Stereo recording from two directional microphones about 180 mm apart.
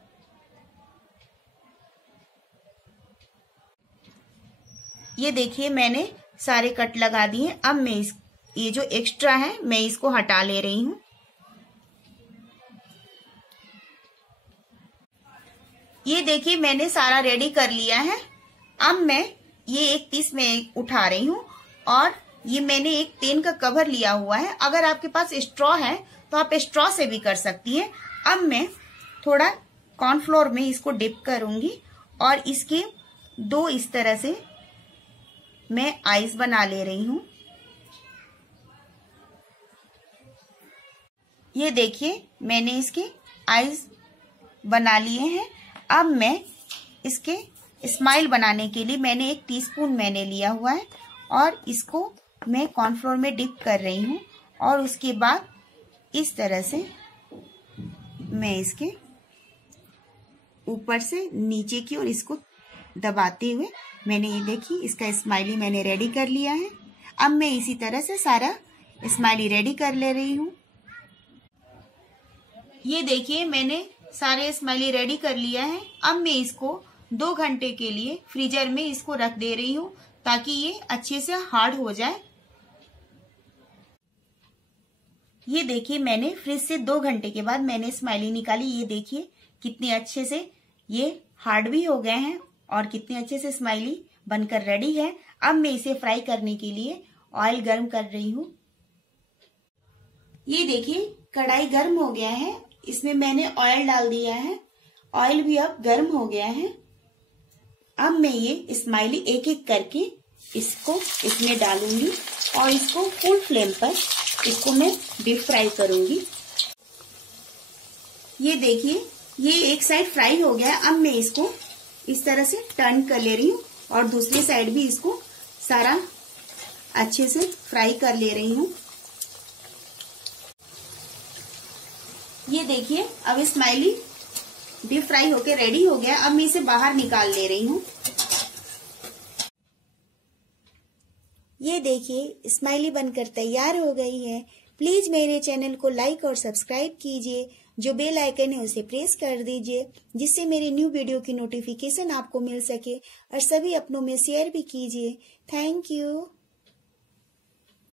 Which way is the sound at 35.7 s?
Centre (ahead or behind).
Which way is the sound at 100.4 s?
30° right (ahead or behind).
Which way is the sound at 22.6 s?
Centre (ahead or behind).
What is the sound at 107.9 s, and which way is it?
A woman's voice, 35° right (ahead or behind).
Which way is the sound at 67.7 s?
5° left (ahead or behind).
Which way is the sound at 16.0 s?
Centre (ahead or behind).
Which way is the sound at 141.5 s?
30° right (ahead or behind).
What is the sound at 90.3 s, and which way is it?
Speech, centre (ahead or behind).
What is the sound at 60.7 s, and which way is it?
A woman's voice, 5° right (ahead or behind).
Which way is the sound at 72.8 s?
Centre (ahead or behind).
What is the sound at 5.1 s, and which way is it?
A woman's voice, 5° left (ahead or behind).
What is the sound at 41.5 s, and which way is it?
Speech, 5° right (ahead or behind).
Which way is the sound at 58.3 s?
5° right (ahead or behind).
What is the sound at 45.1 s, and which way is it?
A woman's voice, 5° left (ahead or behind).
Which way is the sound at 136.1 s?
45° right (ahead or behind).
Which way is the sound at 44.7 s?
5° left (ahead or behind).